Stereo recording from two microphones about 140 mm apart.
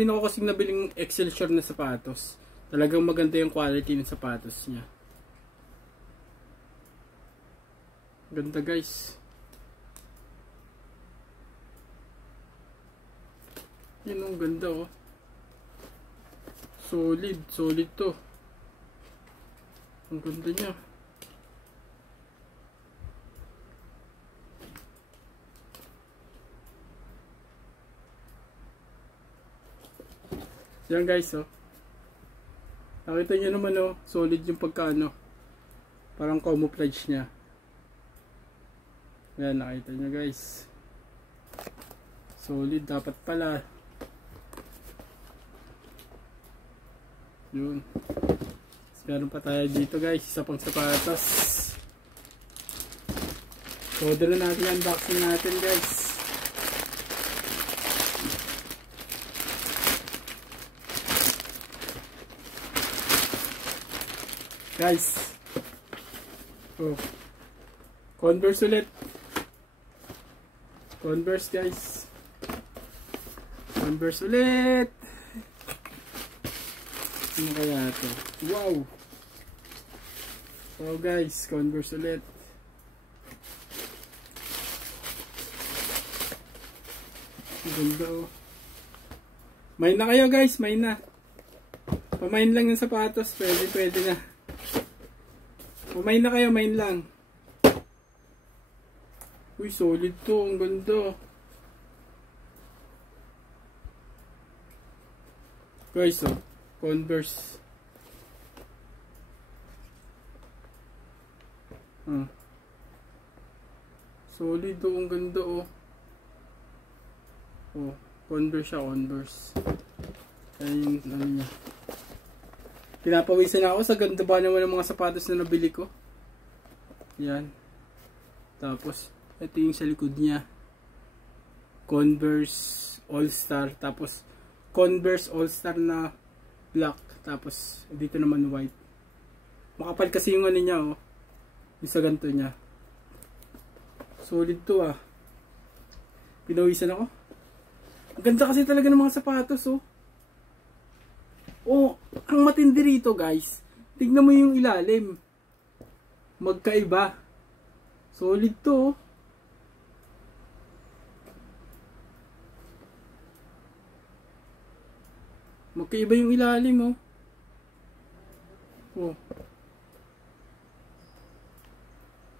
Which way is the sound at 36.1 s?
20° left (ahead or behind).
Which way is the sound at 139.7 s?
15° left (ahead or behind).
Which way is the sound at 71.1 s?
20° left (ahead or behind).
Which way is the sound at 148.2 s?
15° left (ahead or behind).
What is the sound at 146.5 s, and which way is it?
Speech, 15° left (ahead or behind).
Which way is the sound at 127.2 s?
20° left (ahead or behind).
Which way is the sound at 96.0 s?
15° left (ahead or behind).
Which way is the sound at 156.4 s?
25° left (ahead or behind).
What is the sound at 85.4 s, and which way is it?
Typewriter, 5° left (ahead or behind).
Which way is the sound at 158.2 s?
20° left (ahead or behind).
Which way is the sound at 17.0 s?
10° left (ahead or behind).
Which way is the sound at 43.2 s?
15° left (ahead or behind).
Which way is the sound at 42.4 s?
20° left (ahead or behind).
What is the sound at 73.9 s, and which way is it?
Speech, 10° left (ahead or behind).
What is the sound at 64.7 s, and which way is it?
Speech, 15° left (ahead or behind).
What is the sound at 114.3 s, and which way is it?
Speech, 20° left (ahead or behind).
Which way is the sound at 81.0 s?
15° left (ahead or behind).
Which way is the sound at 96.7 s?
25° left (ahead or behind).